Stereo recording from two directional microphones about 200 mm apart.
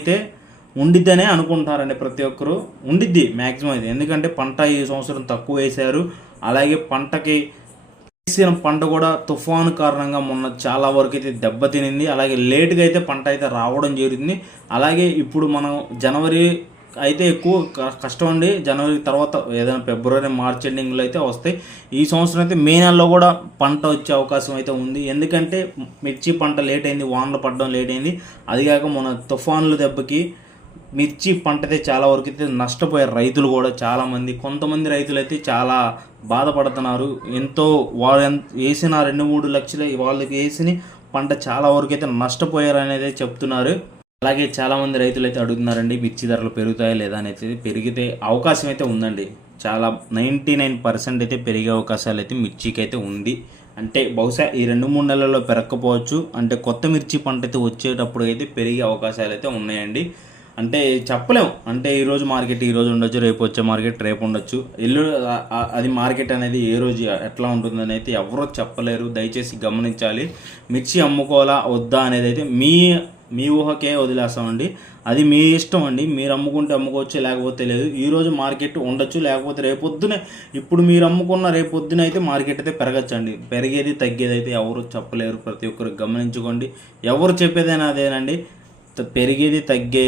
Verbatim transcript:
అయితే ఉండిద్దనే అనుకుంటున్నారండి ప్రతి ఒక్కరు. ఉండిద్ది మ్యాక్సిమం ఇది, ఎందుకంటే పంట ఈ సంవత్సరం తక్కువ వేశారు. అలాగే పంటకి వేసిన పంట కూడా తుఫాను కారణంగా మొన్న చాలా వరకు అయితే దెబ్బతినింది. అలాగే లేటుగా అయితే పంట అయితే రావడం జరిగింది. అలాగే ఇప్పుడు మనం జనవరి అయితే ఎక్కువ కష్టం అండి. జనవరి తర్వాత ఏదైనా ఫిబ్రవరి మార్చ్ ఎండింగ్లో అయితే వస్తాయి. ఈ సంవత్సరం అయితే మే నెలలో కూడా పంట వచ్చే అవకాశం అయితే ఉంది. ఎందుకంటే మిర్చి పంట లేట్ అయింది, వానలు పడడం లేట్ అయింది. అదిగాక మన తుఫాన్ల దెబ్బకి మిర్చి పంట అయితే చాలా వరకు అయితే నష్టపోయారు రైతులు కూడా చాలామంది. కొంతమంది రైతులు అయితే చాలా బాధపడుతున్నారు. ఎంతో వాళ్ళు వేసిన రెండు మూడు లక్షలు వాళ్ళకి వేసిన పంట చాలా వరకు అయితే నష్టపోయారు అనేది చెప్తున్నారు. అలాగే చాలామంది రైతులు అయితే అడుగుతున్నారండి మిర్చి ధరలు పెరుగుతాయా లేదా అనేది. పెరిగితే అవకాశం అయితే ఉందండి. చాలా నైంటీ నైన్ పర్సెంట్ అయితే పెరిగే అవకాశాలు అయితే మిర్చికి అయితే ఉంది. అంటే బహుశా ఈ రెండు మూడు నెలల్లో పెరగకపోవచ్చు. అంటే కొత్త మిర్చి పంట అయితే వచ్చేటప్పుడు అయితే పెరిగే అవకాశాలు అయితే ఉన్నాయండి. అంటే చెప్పలేము. అంటే ఈరోజు మార్కెట్ ఈరోజు ఉండొచ్చు, రేపు వచ్చే మార్కెట్ రేపు ఉండొచ్చు, ఎల్లు అది మార్కెట్ అనేది ఏ రోజు ఎట్లా ఉంటుందని అయితే ఎవరో చెప్పలేరు. దయచేసి గమనించాలి. మిర్చి అమ్ముకోవాలా వద్దా అనేది అయితే మీ మీ ఊహకే వదిలేస్తామండి. అది మీ ఇష్టం అండి. మీరు అమ్ముకుంటే అమ్ముకోవచ్చు, లేకపోతే లేదు. ఈరోజు మార్కెట్ ఉండొచ్చు, లేకపోతే రేపొద్దునే ఇప్పుడు మీరు అమ్ముకున్న రేపొద్దున అయితే మార్కెట్ అయితే పెరగచ్చండి. పెరిగేది తగ్గేది అయితే ఎవరు చెప్పలేరు. ప్రతి ఒక్కరు గమనించుకోండి. ఎవరు చెప్పేదైనా అదేనండి. పెరిగేది తగ్గేది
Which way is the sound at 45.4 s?
10° right (ahead or behind).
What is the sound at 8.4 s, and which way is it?
Speech, 10° right (ahead or behind).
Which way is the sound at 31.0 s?
20° right (ahead or behind).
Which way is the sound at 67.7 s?
15° right (ahead or behind).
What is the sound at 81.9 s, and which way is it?
Speech, 10° right (ahead or behind).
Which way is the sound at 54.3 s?
20° right (ahead or behind).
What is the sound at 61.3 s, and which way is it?
Speech, 10° right (ahead or behind).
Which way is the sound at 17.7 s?
10° right (ahead or behind).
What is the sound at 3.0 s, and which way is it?
Speech, 10° right (ahead or behind).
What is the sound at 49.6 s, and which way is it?
Speech, 15° right (ahead or behind).